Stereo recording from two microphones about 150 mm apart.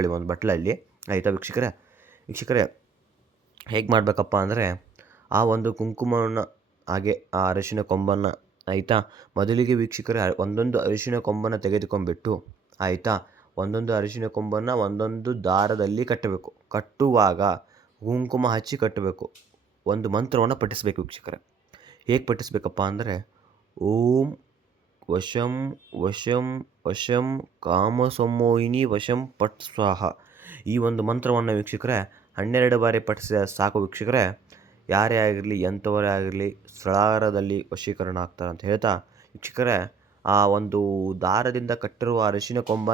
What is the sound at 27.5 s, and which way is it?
Speech, 35° right (ahead or behind).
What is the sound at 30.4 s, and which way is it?
Speech, 15° right (ahead or behind).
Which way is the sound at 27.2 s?
15° right (ahead or behind).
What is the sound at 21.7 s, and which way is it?
Speech, 30° right (ahead or behind).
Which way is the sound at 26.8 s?
30° right (ahead or behind).